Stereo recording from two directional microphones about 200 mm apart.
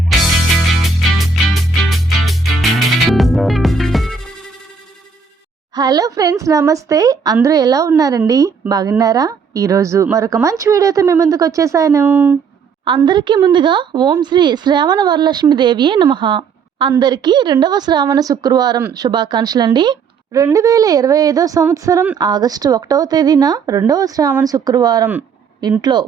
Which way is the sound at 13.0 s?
25° right (ahead or behind).